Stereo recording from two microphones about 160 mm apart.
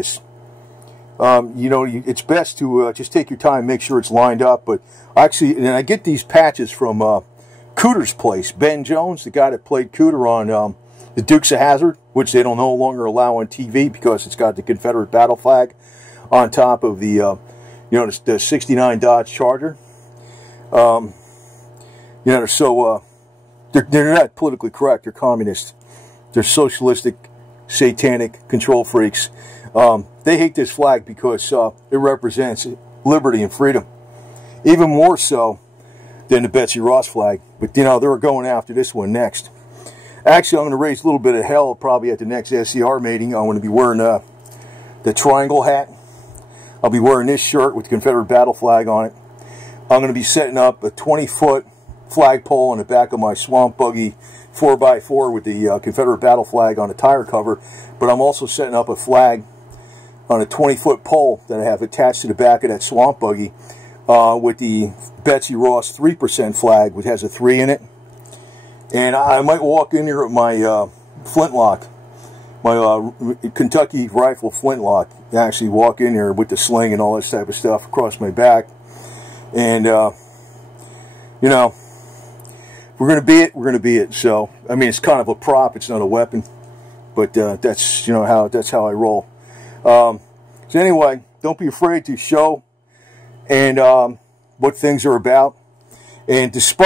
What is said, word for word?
Um, you know, it's best to uh, just take your time, make sure it's lined up. But actually, and I get these patches from uh, Cooter's place. Ben Jones, the guy that played Cooter on um, the Dukes of Hazzard, which they don't no longer allow on T V because it's got the Confederate battle flag on top of the, uh, you know, the, the sixty-nine Dodge Charger. Um, you know, so uh, they're, they're not politically correct. They're communists. They're socialistic, satanic control freaks. Um, they hate this flag because uh, it represents liberty and freedom, even more so than the Betsy Ross flag. But, you know, they're going after this one next. Actually, I'm going to raise a little bit of hell probably at the next S C R meeting. I'm going to be wearing uh, the triangle hat. I'll be wearing this shirt with the Confederate battle flag on it. I'm going to be setting up a twenty foot flagpole on the back of my Swamp Buggy four by four with the uh, Confederate battle flag on the tire cover. But I'm also setting up a flag on a twenty foot pole that I have attached to the back of that Swamp Buggy uh, with the Betsy Ross three percent flag, which has a three in it. And I might walk in here with my uh, flintlock, my uh, Kentucky rifle flintlock. Actually walk in here with the sling and all this type of stuff across my back. And, uh, you know, if we're going to be it, we're going to be it. So, I mean, it's kind of a prop. It's not a weapon. But uh, that's, you know, how that's how I roll. Um, so anyway, don't be afraid to show and um, what things are about. And despite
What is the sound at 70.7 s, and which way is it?
Speech, 15° left (ahead or behind).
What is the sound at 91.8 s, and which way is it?
Speech, 5° right (ahead or behind).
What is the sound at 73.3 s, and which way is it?
Speech, 20° left (ahead or behind).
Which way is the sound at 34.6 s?
Centre (ahead or behind).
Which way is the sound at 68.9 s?
20° left (ahead or behind).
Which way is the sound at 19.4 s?
5° left (ahead or behind).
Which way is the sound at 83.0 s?
15° left (ahead or behind).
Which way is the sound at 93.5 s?
15° left (ahead or behind).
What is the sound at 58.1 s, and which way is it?
Speech, 15° left (ahead or behind).